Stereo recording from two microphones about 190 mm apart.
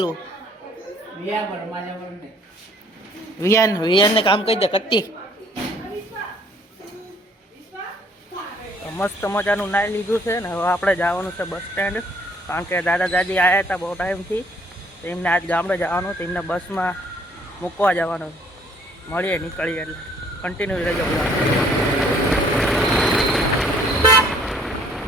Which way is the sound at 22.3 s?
Centre (ahead or behind).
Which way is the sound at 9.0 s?
10° left (ahead or behind).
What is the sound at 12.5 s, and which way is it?
Speech, 10° left (ahead or behind).